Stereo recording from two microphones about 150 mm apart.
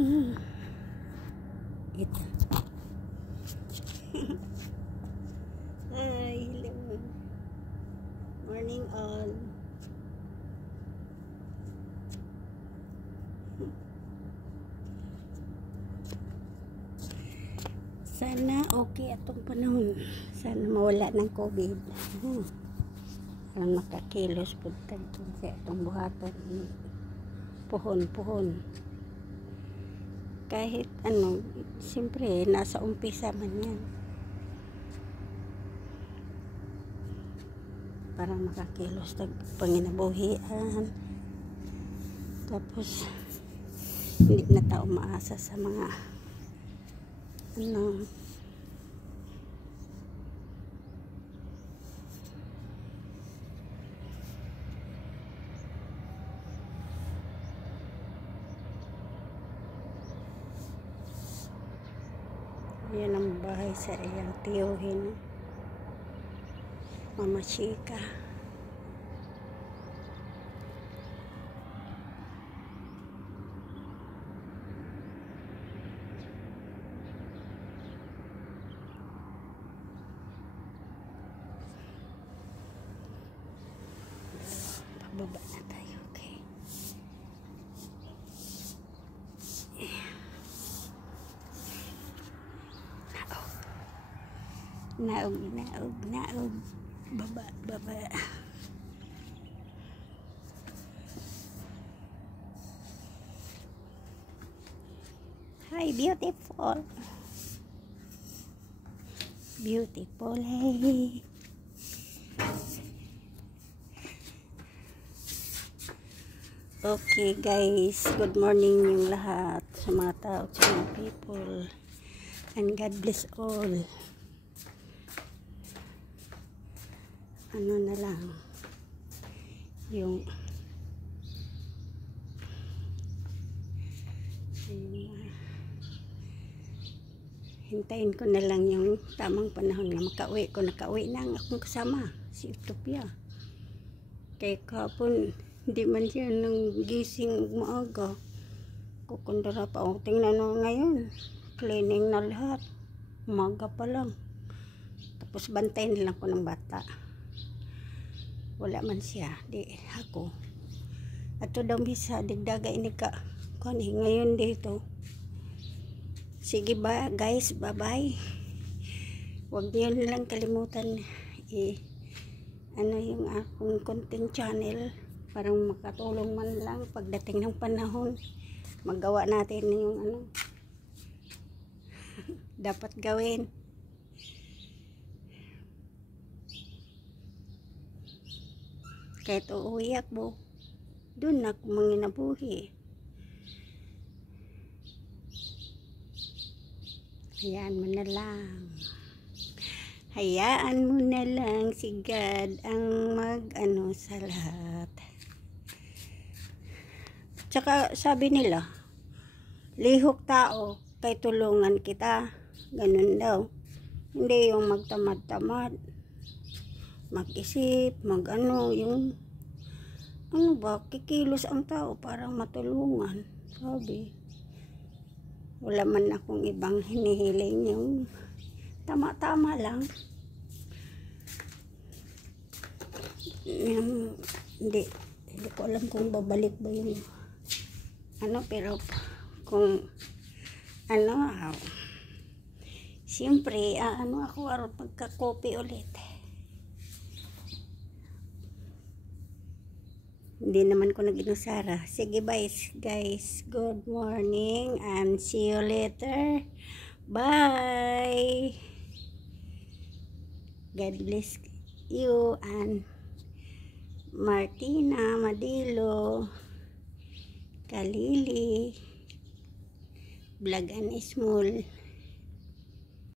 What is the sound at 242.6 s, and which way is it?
A woman's voice, centre (ahead or behind).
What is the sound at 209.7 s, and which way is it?
A woman's voice, 10° right (ahead or behind).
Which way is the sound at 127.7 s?
25° right (ahead or behind).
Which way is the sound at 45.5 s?
20° right (ahead or behind).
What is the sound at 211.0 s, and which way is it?
A woman's voice, 5° right (ahead or behind).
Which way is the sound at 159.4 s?
5° left (ahead or behind).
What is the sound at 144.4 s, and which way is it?
Speech, 5° left (ahead or behind).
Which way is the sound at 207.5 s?
10° right (ahead or behind).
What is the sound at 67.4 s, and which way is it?
Speech, 15° right (ahead or behind).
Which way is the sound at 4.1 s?
50° right (ahead or behind).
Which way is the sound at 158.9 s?
Centre (ahead or behind).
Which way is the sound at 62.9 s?
15° right (ahead or behind).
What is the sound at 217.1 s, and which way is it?
A woman's voice, 10° right (ahead or behind).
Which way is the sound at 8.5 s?
25° right (ahead or behind).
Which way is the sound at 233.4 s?
5° right (ahead or behind).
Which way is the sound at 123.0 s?
20° right (ahead or behind).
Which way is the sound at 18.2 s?
60° right (ahead or behind).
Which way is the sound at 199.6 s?
5° right (ahead or behind).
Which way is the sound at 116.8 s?
15° right (ahead or behind).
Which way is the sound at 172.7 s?
10° left (ahead or behind).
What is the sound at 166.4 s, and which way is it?
A woman's voice, 10° right (ahead or behind).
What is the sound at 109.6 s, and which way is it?
Speech, 5° right (ahead or behind).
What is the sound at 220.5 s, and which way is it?
A woman's voice, 10° right (ahead or behind).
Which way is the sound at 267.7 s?
Centre (ahead or behind).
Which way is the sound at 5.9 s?
20° right (ahead or behind).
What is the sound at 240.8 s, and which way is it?
Speech, 5° right (ahead or behind).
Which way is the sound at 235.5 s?
30° left (ahead or behind).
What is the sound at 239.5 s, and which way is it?
Bird, 5° right (ahead or behind).